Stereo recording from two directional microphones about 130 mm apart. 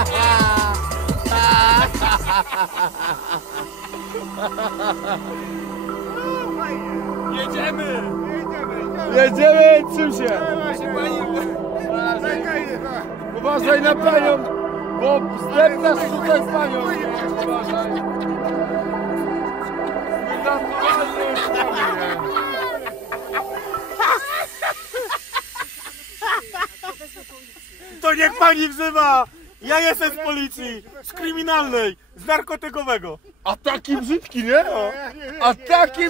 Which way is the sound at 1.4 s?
50° right (ahead or behind).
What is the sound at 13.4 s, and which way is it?
Speech, 15° right (ahead or behind).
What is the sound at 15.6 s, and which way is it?
Speech, 5° left (ahead or behind).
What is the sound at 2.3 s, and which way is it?
Snicker, 55° right (ahead or behind).